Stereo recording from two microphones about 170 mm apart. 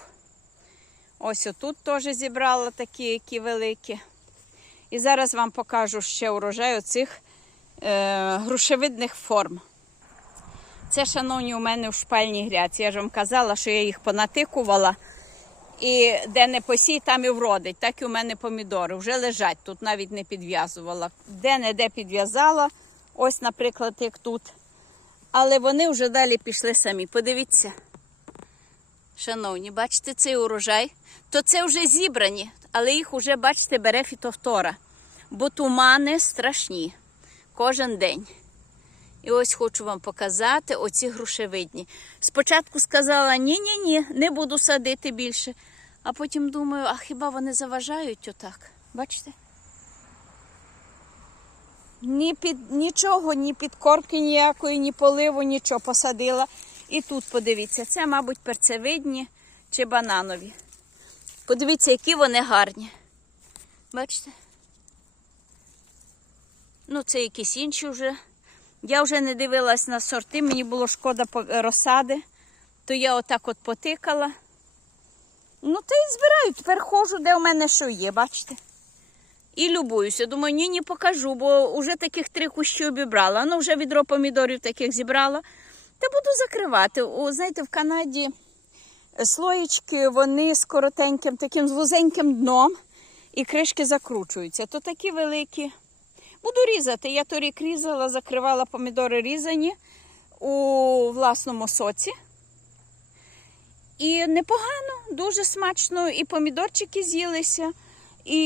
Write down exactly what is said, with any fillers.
Ось отут теж зібрала такі, які великі. І зараз вам покажу ще урожай оцих е, грушевидних форм. Це, шановні, у мене в шпальній грядці. Я ж вам казала, що я їх понатикувала. І де не посій, там і вродить. Так і у мене помідори. Вже лежать, тут навіть не підв'язувала. Де-не-де підв'язала. Ось, наприклад, як тут. Але вони вже далі пішли самі. Подивіться. Шановні, бачите цей урожай? То це вже зібрані, але їх вже, бачите, бере фітофтора. Бо тумани страшні. Кожен день. І ось хочу вам показати оці грушевидні. Спочатку сказала, ні-ні-ні, не буду садити більше. А потім думаю, а хіба вони заважають отак? Бачите? Ні під, нічого, ні підкормки ніякої, ні поливу, нічого посадила. І тут, подивіться, це, мабуть, перцевидні чи бананові. Подивіться, які вони гарні. Бачите? Ну, це якісь інші вже. Я вже не дивилась на сорти, мені було шкода розсади. То я отак от потикала. Ну, то і збираю. Тепер ходжу, де у мене що є, бачите? І любуюся. Думаю, ні, не покажу, бо вже таких три кущі обібрала. Ну, вже відро помідорів таких зібрала. Та буду закривати. О, знаєте, в Канаді слоєчки, вони з коротеньким, таким з вузеньким дном. І кришки закручуються. То такі великі. Буду різати. Я торік різала, закривала помідори різані у власному соці. І непогано, дуже смачно. І помідорчики з'їлися.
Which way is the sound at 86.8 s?
15° right (ahead or behind).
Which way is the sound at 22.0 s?
15° right (ahead or behind).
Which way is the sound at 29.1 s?
Centre (ahead or behind).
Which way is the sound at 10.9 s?
5° right (ahead or behind).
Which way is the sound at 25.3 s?
20° right (ahead or behind).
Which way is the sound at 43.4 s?
10° right (ahead or behind).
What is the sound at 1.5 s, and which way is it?
A woman's voice, 5° right (ahead or behind).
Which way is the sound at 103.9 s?
10° right (ahead or behind).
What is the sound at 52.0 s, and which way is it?
Speech, 10° right (ahead or behind).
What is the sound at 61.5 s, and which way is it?
Speech, 25° right (ahead or behind).